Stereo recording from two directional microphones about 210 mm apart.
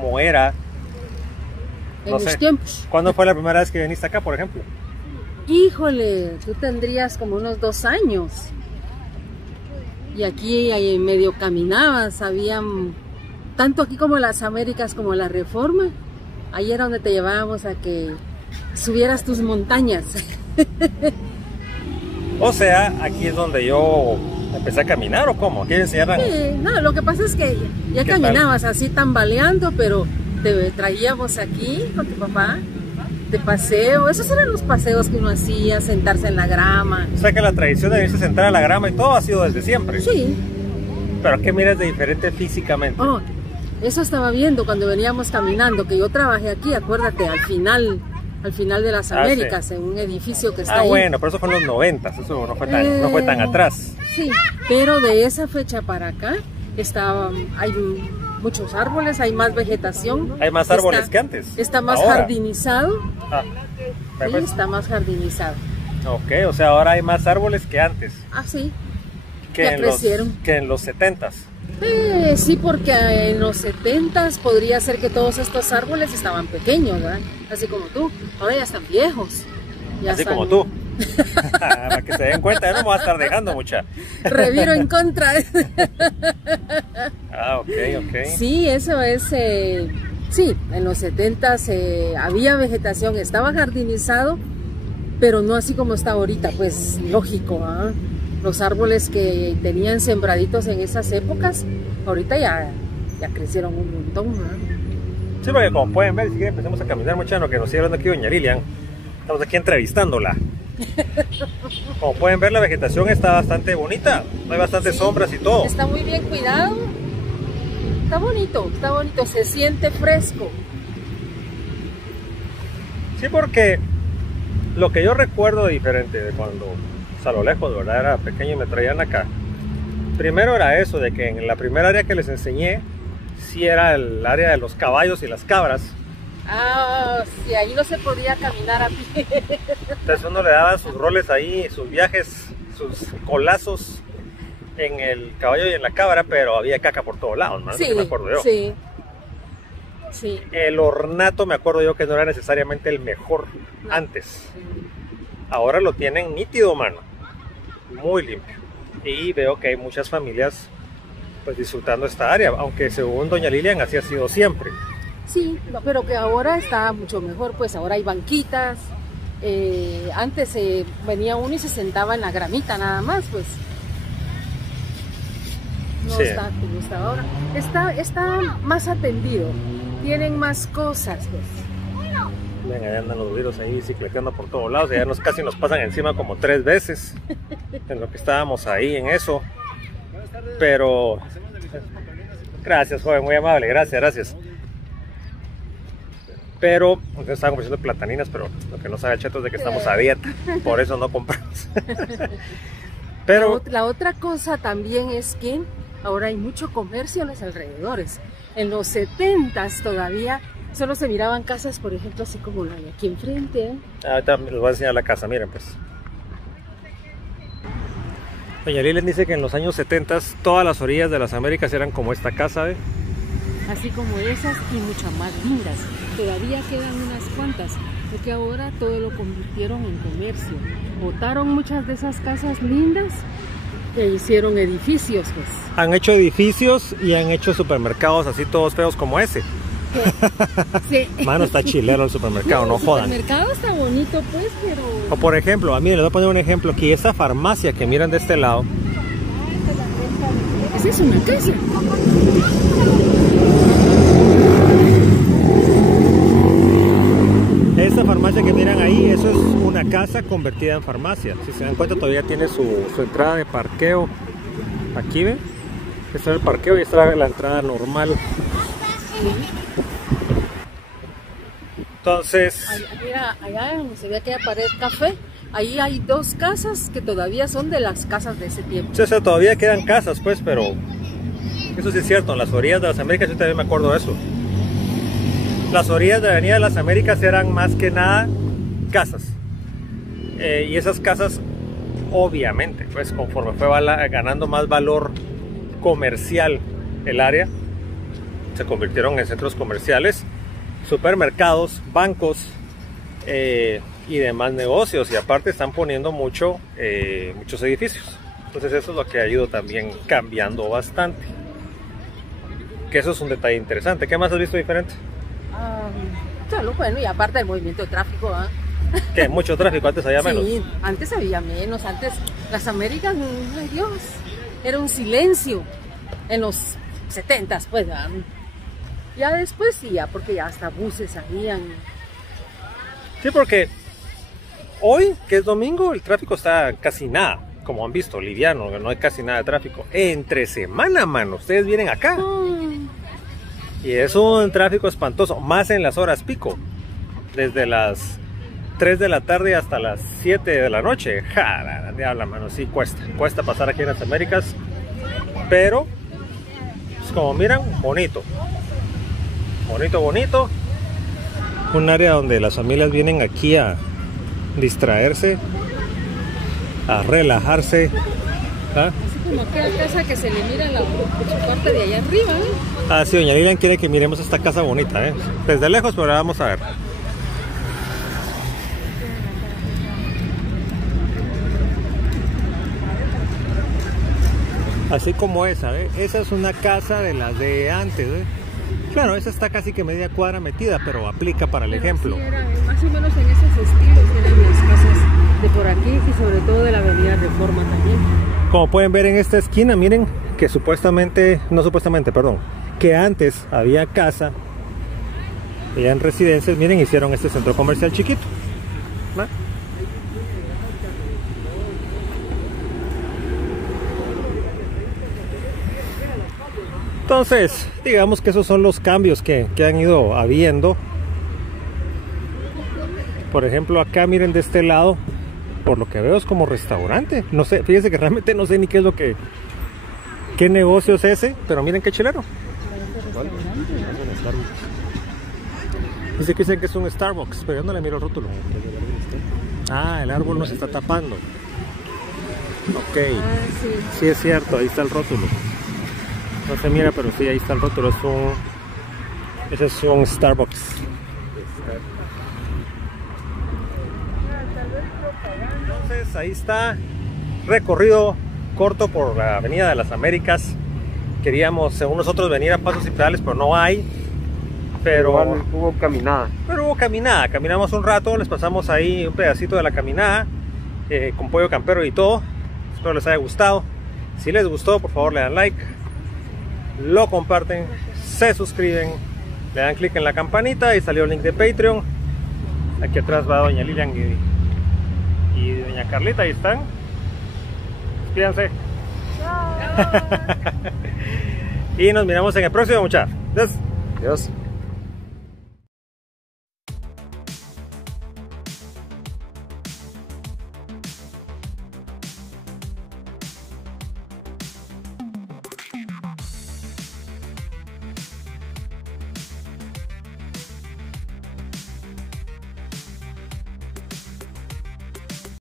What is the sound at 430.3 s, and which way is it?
Speech, 35° right (ahead or behind).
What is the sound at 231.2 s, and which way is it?
Speech, 25° right (ahead or behind).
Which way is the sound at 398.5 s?
35° right (ahead or behind).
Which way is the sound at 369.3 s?
50° right (ahead or behind).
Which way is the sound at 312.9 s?
Centre (ahead or behind).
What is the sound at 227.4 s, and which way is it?
Speech, 45° right (ahead or behind).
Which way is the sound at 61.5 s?
20° right (ahead or behind).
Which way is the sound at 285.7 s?
Centre (ahead or behind).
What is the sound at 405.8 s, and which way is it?
Speech, 45° right (ahead or behind).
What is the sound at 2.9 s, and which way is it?
Speech, 5° left (ahead or behind).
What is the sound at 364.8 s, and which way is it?
Speech, 35° right (ahead or behind).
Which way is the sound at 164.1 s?
10° left (ahead or behind).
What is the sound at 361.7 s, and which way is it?
Speech, 35° right (ahead or behind).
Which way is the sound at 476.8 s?
5° left (ahead or behind).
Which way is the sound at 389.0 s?
45° right (ahead or behind).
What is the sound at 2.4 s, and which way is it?
Speech, 20° right (ahead or behind).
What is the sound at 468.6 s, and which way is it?
Speech, centre (ahead or behind).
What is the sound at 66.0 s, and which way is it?
Speech, 10° left (ahead or behind).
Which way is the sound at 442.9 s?
20° right (ahead or behind).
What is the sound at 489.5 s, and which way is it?
Speech, 5° left (ahead or behind).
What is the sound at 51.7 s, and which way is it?
Speech, 5° left (ahead or behind).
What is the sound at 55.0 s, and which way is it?
Speech, 25° right (ahead or behind).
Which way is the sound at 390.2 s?
45° right (ahead or behind).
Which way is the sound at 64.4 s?
20° right (ahead or behind).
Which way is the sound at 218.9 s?
15° right (ahead or behind).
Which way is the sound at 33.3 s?
20° right (ahead or behind).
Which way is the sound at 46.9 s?
10° right (ahead or behind).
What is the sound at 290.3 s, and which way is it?
Speech, 5° left (ahead or behind).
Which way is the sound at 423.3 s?
35° right (ahead or behind).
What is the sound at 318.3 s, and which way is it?
Vehicle, 20° right (ahead or behind).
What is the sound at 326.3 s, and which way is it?
Speech, 25° right (ahead or behind).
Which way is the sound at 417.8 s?
45° right (ahead or behind).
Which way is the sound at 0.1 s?
10° left (ahead or behind).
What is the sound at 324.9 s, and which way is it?
Speech, 20° right (ahead or behind).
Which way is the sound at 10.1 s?
25° right (ahead or behind).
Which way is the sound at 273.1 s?
25° right (ahead or behind).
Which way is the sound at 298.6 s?
Centre (ahead or behind).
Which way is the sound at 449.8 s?
45° right (ahead or behind).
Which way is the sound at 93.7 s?
20° right (ahead or behind).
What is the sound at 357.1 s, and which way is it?
Speech, centre (ahead or behind).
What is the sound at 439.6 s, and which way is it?
Speech, 20° right (ahead or behind).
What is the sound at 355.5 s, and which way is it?
Speech, centre (ahead or behind).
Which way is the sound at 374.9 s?
30° right (ahead or behind).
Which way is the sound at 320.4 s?
15° right (ahead or behind).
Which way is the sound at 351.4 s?
Centre (ahead or behind).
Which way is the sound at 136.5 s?
25° right (ahead or behind).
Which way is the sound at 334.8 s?
Centre (ahead or behind).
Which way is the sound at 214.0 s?
10° left (ahead or behind).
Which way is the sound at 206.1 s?
10° right (ahead or behind).